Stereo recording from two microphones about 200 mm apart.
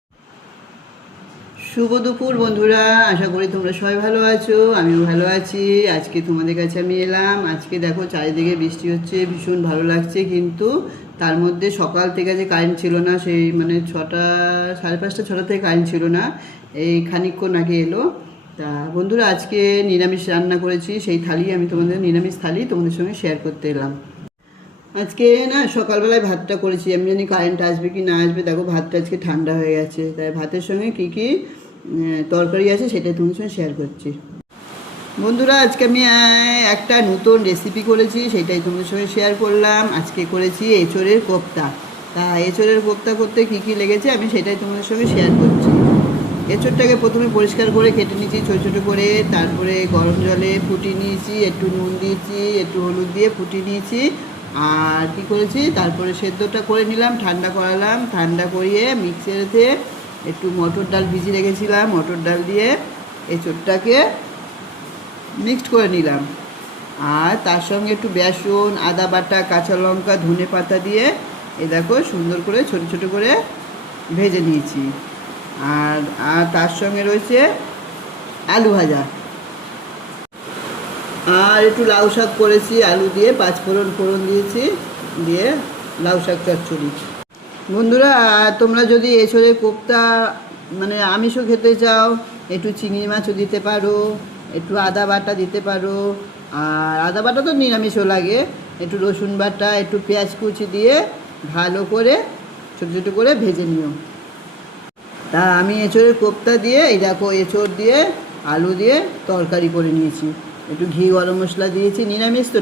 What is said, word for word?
শুভ দুপুর বন্ধুরা, আশা করি তোমরা সবাই ভালো আছো, আমিও ভালো আছি। আজকে তোমাদের কাছে আমি এলাম। আজকে দেখো চারিদিকে বৃষ্টি হচ্ছে, ভীষণ ভালো লাগছে। কিন্তু তার মধ্যে সকাল থেকে যে কারেন্ট ছিল না, সেই মানে ছটা সাড়ে পাঁচটা ছটা থেকে কারেন্ট ছিল না, এই খানিকক্ষণ আগে এলো। তা বন্ধুরা, আজকে নিরামিষ রান্না করেছি, সেই থালি আমি তোমাদের নিরামিষ থালি তোমাদের সঙ্গে শেয়ার করতে এলাম। আজকে না সকালবেলায় ভাতটা করেছি, আমি জানি কারেন্ট আসবে কি না আসবে। দেখো ভাতটা আজকে ঠান্ডা হয়ে গেছে, তাই ভাতের সঙ্গে কী কী তরকারি আছে সেটা তোমাদের সঙ্গে শেয়ার করছি। বন্ধুরা, আজকে আমি একটা নতুন রেসিপি করেছি, সেটাই তোমাদের সঙ্গে শেয়ার করলাম। আজকে করেছি এঁচোড়ের কোপ্তা। তা এঁচোড়ের কোপ্তা করতে কী কী লেগেছে আমি সেটাই তোমাদের সঙ্গে শেয়ার করছি। এঁচোড়টাকে প্রথমে পরিষ্কার করে কেটে নিয়েছি ছোটো ছোটো করে, তারপরে গরম জলে ফুটিয়ে নিয়েছি, একটু নুন দিয়েছি, একটু হলুদ দিয়ে ফুটিয়ে নিয়েছি। আর কী করেছি, তারপরে সেদ্ধটা করে নিলাম, ঠান্ডা করালাম। ঠান্ডা করিয়ে মিক্সারেতে একটু মটর ডাল ভিজিয়ে রেখেছিলাম, মটর ডাল দিয়ে এঁচোড়টাকে মিক্সড করে নিলাম। আর তার সঙ্গে একটু বেসন, আদা বাটা, কাঁচা লঙ্কা, ধনে পাতা দিয়ে এ দেখো সুন্দর করে ছোটো ছোটো করে ভেজে নিয়েছি। আর আর তার সঙ্গে রয়েছে আলু ভাজা, আর একটু লাউ শাক করেছি আলু দিয়ে, পাঁচ ফোড়ন ফোড়ন দিয়েছি, দিয়ে লাউ শাক চচ্চড়ি। বন্ধুরা, তোমরা যদি এঁচোড়ের কোপ্তা মানে আমিষও খেতে চাও, একটু চিংড়ি মাছও দিতে পারো, একটু আদা বাটা দিতে পারো। আর আদা বাটা তো নিরামিষও লাগে, একটু রসুন বাটা, একটু পেঁয়াজ কুচি দিয়ে ভালো করে ছোটো ছোটো করে ভেজে নিও। তা আমি এঁচোড়ের কোপ্তা দিয়ে এই দেখো এঁচোড় দিয়ে আলু দিয়ে তরকারি করে নিয়েছি, একটু ঘি গরম মশলা দিয়েছি, নিরামিষ তো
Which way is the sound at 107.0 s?
20° left (ahead or behind).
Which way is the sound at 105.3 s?
20° left (ahead or behind).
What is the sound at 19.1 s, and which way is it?
A man's voice, 45° right (ahead or behind).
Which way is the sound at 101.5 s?
20° left (ahead or behind).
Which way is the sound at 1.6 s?
50° right (ahead or behind).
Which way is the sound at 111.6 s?
10° right (ahead or behind).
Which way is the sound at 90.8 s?
15° left (ahead or behind).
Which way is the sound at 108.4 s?
20° left (ahead or behind).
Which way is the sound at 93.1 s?
20° left (ahead or behind).